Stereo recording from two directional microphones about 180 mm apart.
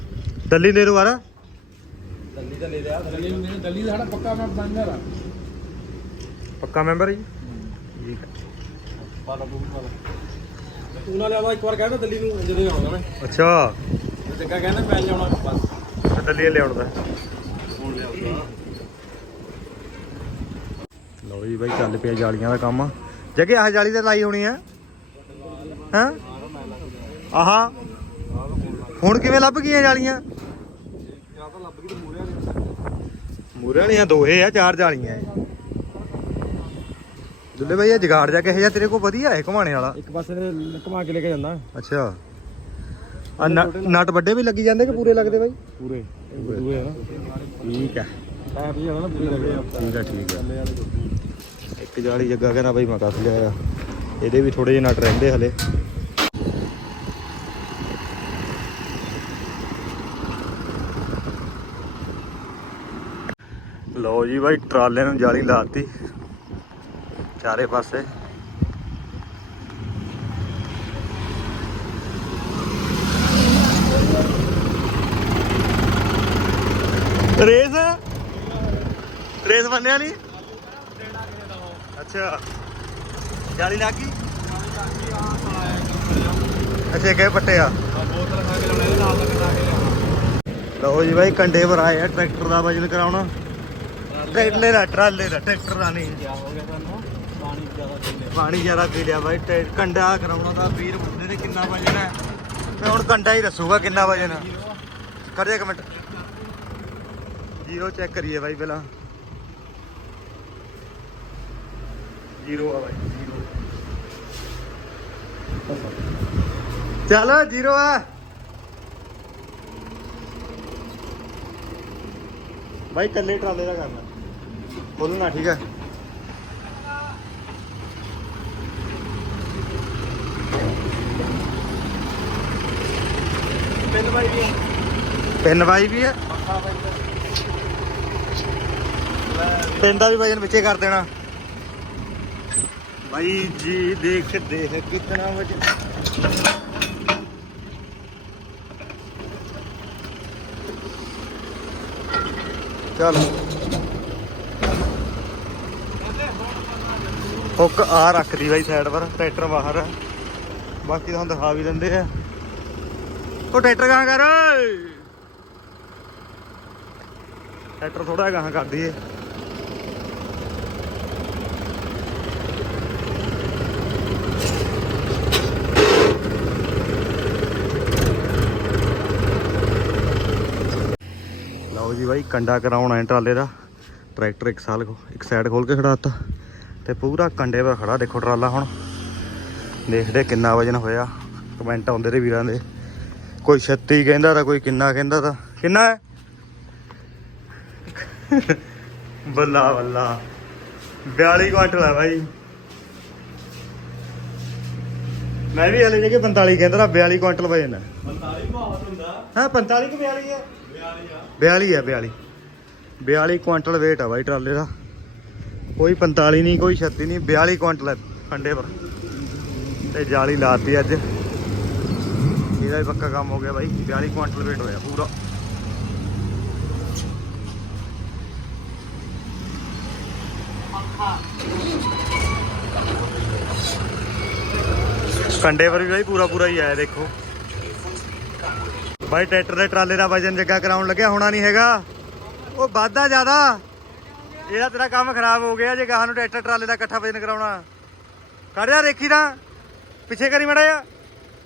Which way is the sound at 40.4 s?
50° right (ahead or behind).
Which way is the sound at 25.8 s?
10° right (ahead or behind).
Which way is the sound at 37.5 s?
20° right (ahead or behind).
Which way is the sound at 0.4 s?
10° right (ahead or behind).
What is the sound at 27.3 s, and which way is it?
Speech, 10° right (ahead or behind).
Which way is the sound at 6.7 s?
5° right (ahead or behind).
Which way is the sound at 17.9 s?
55° right (ahead or behind).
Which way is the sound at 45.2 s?
25° right (ahead or behind).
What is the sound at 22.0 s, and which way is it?
Speech, centre (ahead or behind).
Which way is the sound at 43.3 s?
10° right (ahead or behind).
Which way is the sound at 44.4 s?
45° right (ahead or behind).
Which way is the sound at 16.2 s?
10° right (ahead or behind).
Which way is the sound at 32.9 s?
Centre (ahead or behind).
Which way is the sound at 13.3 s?
15° right (ahead or behind).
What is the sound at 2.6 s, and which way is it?
A man's voice, 55° right (ahead or behind).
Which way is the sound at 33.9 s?
Centre (ahead or behind).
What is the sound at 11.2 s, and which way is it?
A man's voice, 55° right (ahead or behind).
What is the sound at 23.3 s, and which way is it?
Speech, 10° right (ahead or behind).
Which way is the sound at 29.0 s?
15° right (ahead or behind).